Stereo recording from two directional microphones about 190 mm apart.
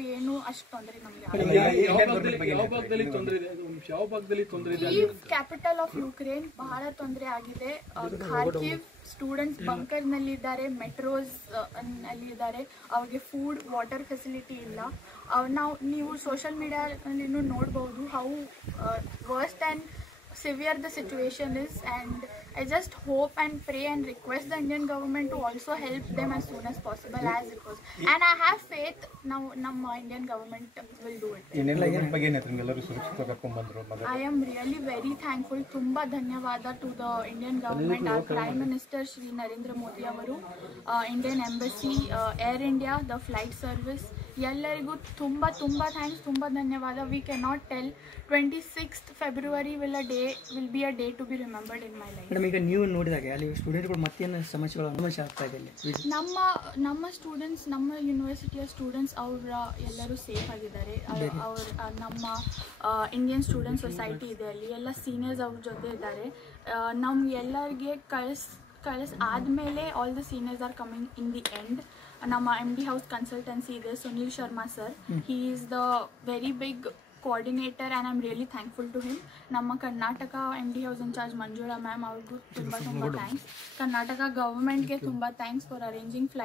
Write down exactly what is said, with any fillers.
ಏನು ಅಷ್ಟು ತೊಂದರೆ ನಮಗೆ ಕ್ಯಾಪಿಟಲ್ ಆಫ್ ಯುಕ್ರೇನ್ ಬಹಳ ತೊಂದರೆ ಆಗಿದೆ. ಖಾರ್ಕಿವ್ ಸ್ಟೂಡೆಂಟ್ಸ್ ಬಂಕರ್ ನಲ್ಲಿ ಇದ್ದಾರೆ, ಮೆಟ್ರೋಸ್ ಅಲ್ಲಿ ಇದ್ದಾರೆ, ಅವ್ರಿಗೆ ಫುಡ್ ವಾಟರ್ ಫೆಸಿಲಿಟಿ ಇಲ್ಲ. ನಾವು ನೀವು ಸೋಷಿಯಲ್ ಮೀಡಿಯಾದಲ್ಲಿ ನೋಡಬಹುದು how worst and severe the situation is, and I just hope and pray and request the Indian government to also help them as soon as possible as it was, and I have faith now ನಮ್ಮ Indian government will do it. I am really very thankful. ತುಂಬಾ ಧನ್ಯವಾದ to the Indian government, our Prime Minister Shri Narendra Modi ಅವರು, Indian Embassy, Air India, the flight service, ಎಲ್ಲರಿಗೂ ತುಂಬಾ ತುಂಬಾ thanks, ತುಂಬಾ ಧನ್ಯವಾದ. We cannot tell. twenty-sixth February will a day will be a day to be remembered in my life. Madam, ಈಗ ನೀವು ನೋಡಿದಾಗ ಅಲ್ಲಿ ಸ್ಟೂಡೆಂಟ್ಗಳು ಮತ್ತೇನು ಸಮಸ್ಯೆಗಳು ಸಮಸ್ಯೆ ಆಗ್ತಾ ಇದೆ? ನಮ್ಮ ನಮ್ಮ ಸ್ಟೂಡೆಂಟ್ಸ್, ನಮ್ಮ ಯೂನಿವರ್ಸಿಟಿಯ ಸ್ಟೂಡೆಂಟ್ಸ್ ಅವರ ಎಲ್ಲರೂ ಸೇಫ್ ಆಗಿದ್ದಾರೆ. ಅವ್ರ ನಮ್ಮ ಇಂಡಿಯನ್ ಸ್ಟೂಡೆಂಟ್ ಸೊಸೈಟಿ ಇದೆ ಅಲ್ಲಿ, ಎಲ್ಲ ಸೀನಿಯರ್ಸ್ ಅವ್ರ ಜೊತೆ ಇದ್ದಾರೆ. ನಮ್ಗೆ ಎಲ್ಲರಿಗೆ ಕಳಿಸ್ ಕಳಿಸ್ ಆದಮೇಲೆ all the seniors are coming in the end. ನಮ್ಮ ಎಮ್ ಡಿ ಹೌಸ್ ಕನ್ಸಲ್ಟೆನ್ಸಿ ಇದೆ, Sunil Sharma sir, he is the very big coordinator and I'm really thankful to him. ನಮ್ಮ Karnataka M D house in charge Manjula ma'am ಅವ್ರಿಗೂ ತುಂಬ ತುಂಬ thanks. Karnataka ಗವರ್ಮೆಂಟ್ಗೆ ತುಂಬ thanks for arranging flight.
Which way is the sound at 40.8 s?
Centre (ahead or behind).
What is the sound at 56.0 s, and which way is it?
Speech, 5° left (ahead or behind).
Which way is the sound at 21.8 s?
Centre (ahead or behind).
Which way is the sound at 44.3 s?
5° right (ahead or behind).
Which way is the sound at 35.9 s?
Centre (ahead or behind).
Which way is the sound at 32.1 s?
35° right (ahead or behind).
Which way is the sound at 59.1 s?
5° left (ahead or behind).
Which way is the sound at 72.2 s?
Centre (ahead or behind).